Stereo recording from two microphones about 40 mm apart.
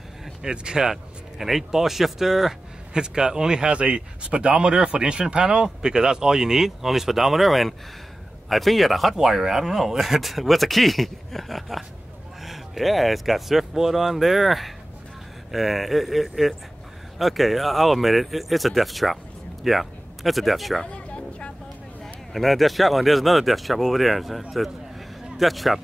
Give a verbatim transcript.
It's got an eight ball shifter. It's got only has a speedometer for the instrument panel because that's all you need, only speedometer, and I think you had a hot wire. I don't know. What's the key? Yeah, it's got surfboard on there. And it, it, it, okay, I'll admit it, it. It's a death trap. Yeah, it's a death trap. Another death trap. Oh, there's another death trap over there. It's a death trap.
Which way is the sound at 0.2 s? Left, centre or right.
Centre.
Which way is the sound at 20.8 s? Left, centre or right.
Left.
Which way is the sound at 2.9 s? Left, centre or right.
Centre.